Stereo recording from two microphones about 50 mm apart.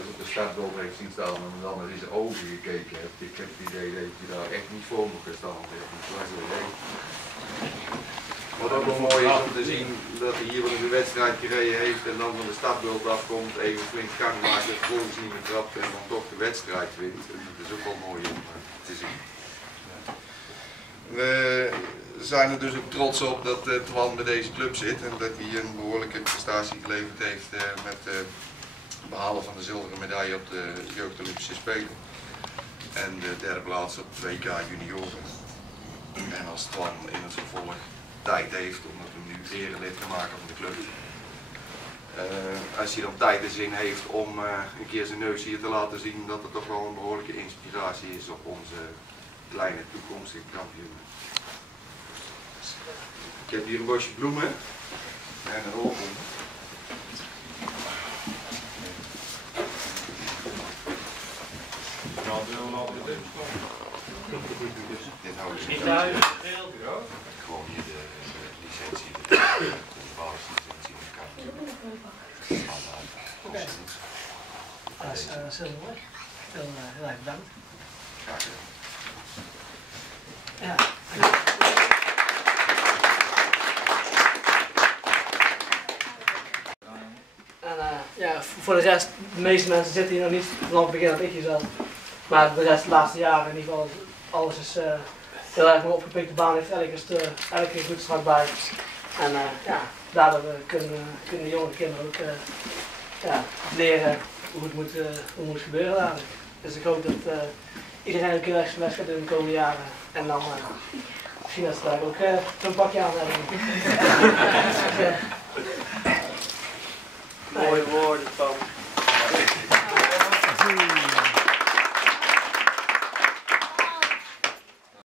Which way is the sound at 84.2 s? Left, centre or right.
Right.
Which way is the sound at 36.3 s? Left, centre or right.
Centre.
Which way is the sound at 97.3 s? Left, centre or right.
Right.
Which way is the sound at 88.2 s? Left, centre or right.
Centre.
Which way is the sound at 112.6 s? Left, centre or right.
Right.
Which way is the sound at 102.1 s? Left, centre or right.
Right.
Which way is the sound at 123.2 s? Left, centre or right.
Right.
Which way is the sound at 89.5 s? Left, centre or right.
Right.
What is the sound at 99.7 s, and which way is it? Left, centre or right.
Speech, centre.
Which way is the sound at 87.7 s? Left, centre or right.
Centre.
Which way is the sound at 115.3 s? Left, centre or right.
Centre.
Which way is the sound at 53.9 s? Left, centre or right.
Left.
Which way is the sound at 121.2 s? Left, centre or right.
Right.